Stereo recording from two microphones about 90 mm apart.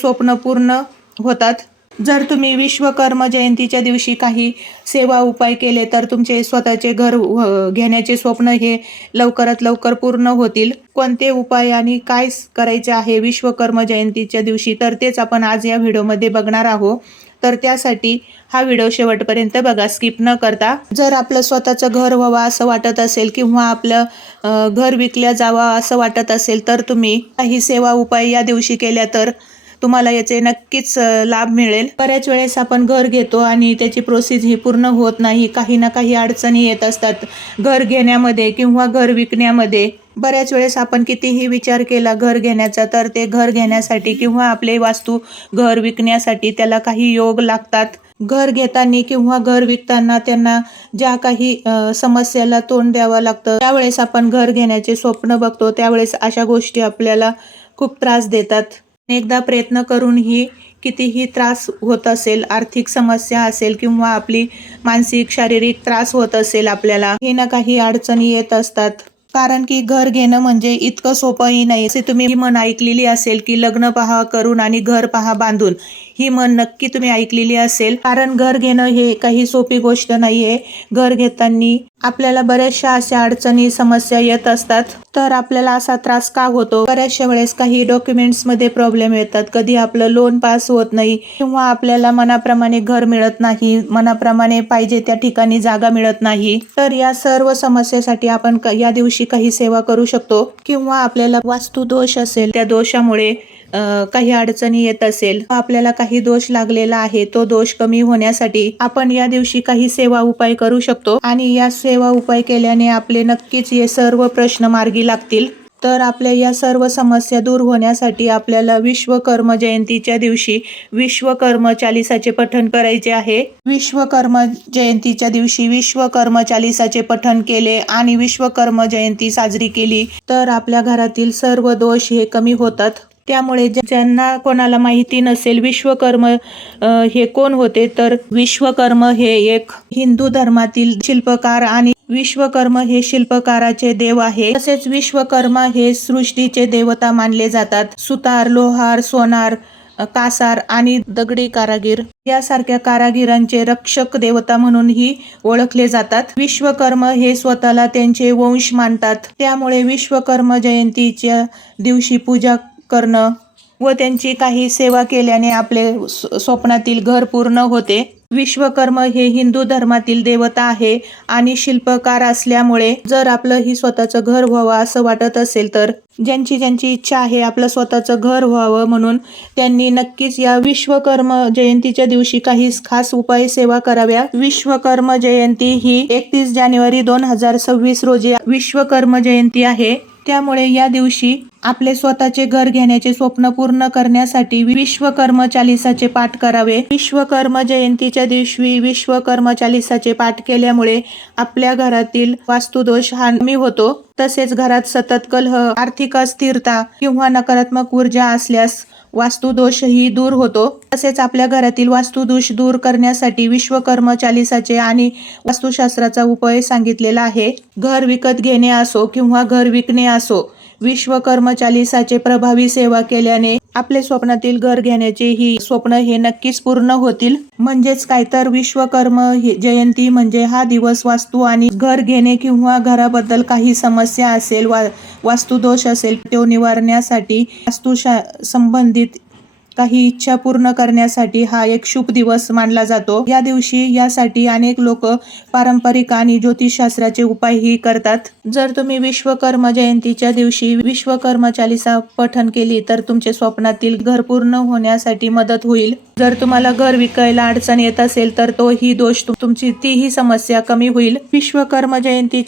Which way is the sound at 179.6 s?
30° right (ahead or behind).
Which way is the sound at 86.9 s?
45° right (ahead or behind).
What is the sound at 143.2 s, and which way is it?
Speech, 25° right (ahead or behind).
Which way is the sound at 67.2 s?
40° right (ahead or behind).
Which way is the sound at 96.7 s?
35° right (ahead or behind).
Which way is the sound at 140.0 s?
30° right (ahead or behind).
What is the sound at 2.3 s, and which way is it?
Speech, 35° right (ahead or behind).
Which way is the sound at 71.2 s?
35° right (ahead or behind).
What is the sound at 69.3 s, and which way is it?
Speech, 55° right (ahead or behind).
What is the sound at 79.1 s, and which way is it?
Speech, 45° right (ahead or behind).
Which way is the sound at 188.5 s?
20° right (ahead or behind).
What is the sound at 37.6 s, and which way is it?
Speech, 35° right (ahead or behind).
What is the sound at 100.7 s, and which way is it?
Speech, 40° right (ahead or behind).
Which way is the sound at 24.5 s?
35° right (ahead or behind).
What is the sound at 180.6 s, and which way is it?
Speech, 55° right (ahead or behind).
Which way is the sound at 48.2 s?
45° right (ahead or behind).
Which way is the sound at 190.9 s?
20° right (ahead or behind).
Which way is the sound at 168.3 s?
25° right (ahead or behind).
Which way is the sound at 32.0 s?
55° right (ahead or behind).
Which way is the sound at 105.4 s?
35° right (ahead or behind).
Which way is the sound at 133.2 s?
40° right (ahead or behind).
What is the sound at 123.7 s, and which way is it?
Speech, 45° right (ahead or behind).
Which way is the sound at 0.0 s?
30° right (ahead or behind).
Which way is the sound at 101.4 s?
35° right (ahead or behind).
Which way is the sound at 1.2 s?
25° right (ahead or behind).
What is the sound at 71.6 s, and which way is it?
Speech, 35° right (ahead or behind).